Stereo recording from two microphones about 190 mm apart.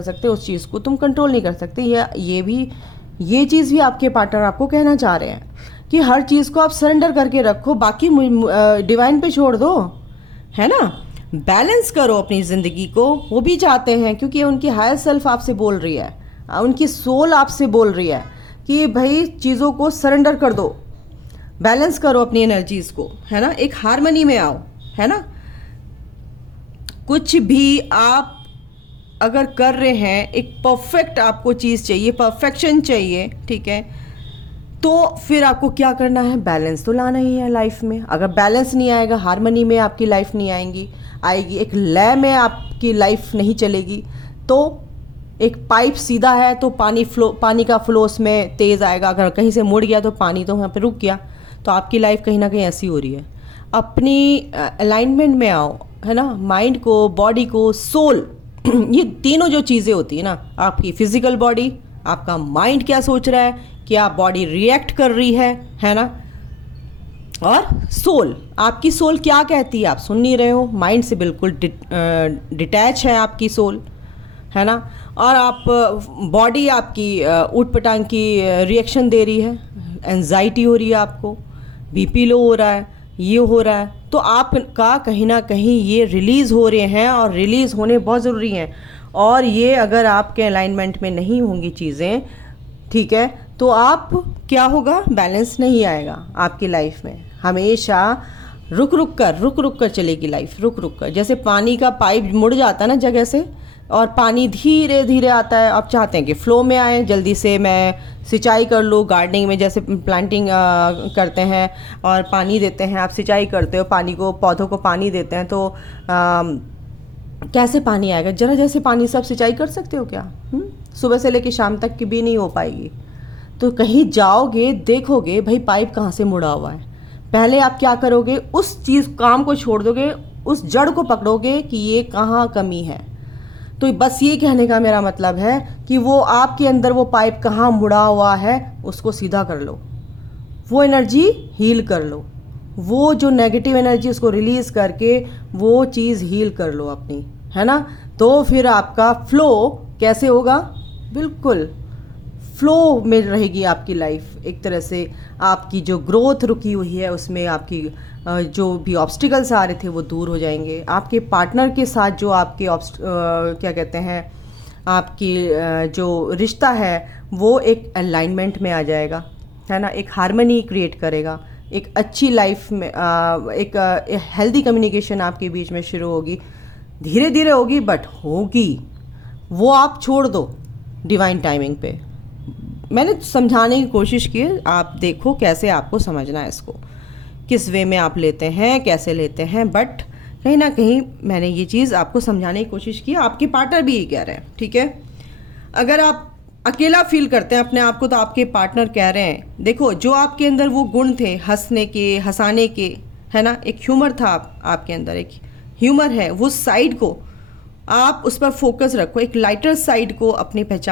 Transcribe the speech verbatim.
सकते, उस चीज़ को तुम कंट्रोल नहीं कर सकते। या ये भी ये चीज़ भी आपके पार्टनर आपको कहना चाह रहे हैं कि हर चीज़ को आप सरेंडर करके रखो, बाकी डिवाइन पे छोड़ दो, है ना। बैलेंस करो अपनी ज़िंदगी को, वो भी चाहते हैं, क्योंकि उनकी हायर सेल्फ आपसे बोल रही है, उनकी सोल आपसे बोल रही है कि भाई चीज़ों को सरेंडर कर दो, बैलेंस करो अपनी एनर्जीज़ को, है ना, एक हार्मनी में आओ, है ना। कुछ भी आप अगर कर रहे हैं, एक परफेक्ट आपको चीज़ चाहिए, परफेक्शन चाहिए, ठीक है, तो फिर आपको क्या करना है, बैलेंस तो लाना ही है लाइफ में। अगर बैलेंस नहीं आएगा, हार्मनी में आपकी लाइफ नहीं आएंगी आएगी एक लय में आपकी लाइफ नहीं चलेगी। तो एक पाइप सीधा है तो पानी फ्लो पानी का फ्लो उसमें तेज़ आएगा, अगर कहीं से मुड़ गया तो पानी तो वहाँ पे रुक गया। तो आपकी लाइफ कहीं ना कहीं ऐसी हो रही है। अपनी अलाइनमेंट में आओ, है ना, माइंड को, बॉडी को, सोल, ये तीनों जो चीज़ें होती है ना, आपकी फिजिकल बॉडी, आपका माइंड क्या सोच रहा है, क्या बॉडी रिएक्ट कर रही है, है ना, और सोल, आपकी सोल क्या कहती है, आप सुन नहीं रहे हो, माइंड से बिल्कुल डिटैच है आपकी सोल, है ना, और आप बॉडी आपकी ऊट पटांग की रिएक्शन दे रही है, एंजाइटी हो रही है, आपको बीपी लो हो रहा है, ये हो रहा है, तो आपका कहीं ना कहीं ये रिलीज़ हो रहे हैं, और रिलीज़ होने बहुत ज़रूरी हैं। और ये अगर आपके अलाइनमेंट में नहीं होंगी चीज़ें, ठीक है, तो आप क्या होगा, बैलेंस नहीं आएगा आपकी लाइफ में। हमेशा रुक रुक कर रुक रुक कर चलेगी लाइफ, रुक रुक कर, जैसे पानी का पाइप मुड़ जाता है ना जगह से, और पानी धीरे धीरे आता है। आप चाहते हैं कि फ़्लो में आए, जल्दी से मैं सिंचाई कर लूँ, गार्डनिंग में जैसे प्लांटिंग करते हैं और पानी देते हैं, आप सिंचाई करते हो, पानी को, पौधों को पानी देते हैं, तो आ, कैसे पानी आएगा, जरा जैसे पानी से आप सिंचाई कर सकते हो क्या? हुँ? सुबह से लेकर शाम तक की भी नहीं हो पाएगी। तो कहीं जाओगे, देखोगे भाई पाइप कहाँ से मुड़ा हुआ है, पहले आप क्या करोगे, उस चीज़ काम को छोड़ दोगे, उस जड़ को पकड़ोगे कि ये कहाँ कमी है। तो बस ये कहने का मेरा मतलब है कि वो आपके अंदर वो पाइप कहाँ मुड़ा हुआ है, उसको सीधा कर लो, वो एनर्जी हील कर लो, वो जो नेगेटिव एनर्जी उसको रिलीज़ करके वो चीज़ हील कर लो अपनी, है ना। तो फिर आपका फ्लो कैसे होगा, बिल्कुल फ्लो में रहेगी आपकी लाइफ। एक तरह से आपकी जो ग्रोथ रुकी हुई है उसमें आपकी जो भी ऑब्स्टिकल्स आ रहे थे वो दूर हो जाएंगे। आपके पार्टनर के साथ जो आपके क्या कहते हैं, आपकी जो रिश्ता है वो एक अलाइनमेंट में आ जाएगा, है ना, एक हार्मनी क्रिएट करेगा, एक अच्छी लाइफ में एक हेल्दी कम्युनिकेशन आपके बीच में शुरू होगी। धीरे धीरे होगी बट होगी, वो आप छोड़ दो डिवाइन टाइमिंग पे। मैंने समझाने की कोशिश की, आप देखो कैसे आपको समझना है इसको, किस वे में आप लेते हैं, कैसे लेते हैं, बट कहीं ना कहीं मैंने ये चीज़ आपको समझाने की कोशिश की। आपके पार्टनर भी ये कह रहे हैं, ठीक है। अगर आप अकेला फील करते हैं अपने आप को, तो आपके पार्टनर कह रहे हैं, देखो जो आपके अंदर वो गुण थे, हंसने के, हंसाने के, है ना, एक ह्यूमर था आप, आपके अंदर एक ह्यूमर है, वो साइड को आप उस पर फोकस रखो, एक लाइटर साइड को अपनी पहचान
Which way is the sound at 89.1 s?
10° right (ahead or behind).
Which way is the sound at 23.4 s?
50° left (ahead or behind).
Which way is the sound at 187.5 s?
35° left (ahead or behind).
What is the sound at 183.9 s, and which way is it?
A woman's voice, 35° left (ahead or behind).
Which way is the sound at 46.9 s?
25° left (ahead or behind).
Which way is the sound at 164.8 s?
25° left (ahead or behind).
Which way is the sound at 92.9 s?
15° left (ahead or behind).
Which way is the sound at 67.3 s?
40° left (ahead or behind).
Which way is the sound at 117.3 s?
25° left (ahead or behind).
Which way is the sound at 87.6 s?
15° left (ahead or behind).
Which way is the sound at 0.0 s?
20° left (ahead or behind).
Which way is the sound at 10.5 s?
35° left (ahead or behind).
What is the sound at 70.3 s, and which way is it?
Speech, 25° left (ahead or behind).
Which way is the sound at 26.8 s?
55° left (ahead or behind).